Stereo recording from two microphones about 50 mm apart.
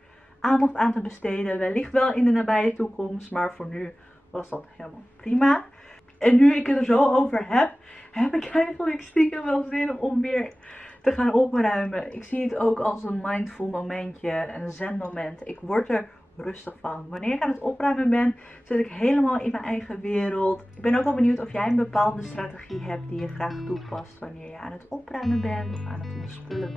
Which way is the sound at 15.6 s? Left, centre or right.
Centre.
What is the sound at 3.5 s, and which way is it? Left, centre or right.
Speech, centre.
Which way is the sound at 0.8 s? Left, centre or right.
Left.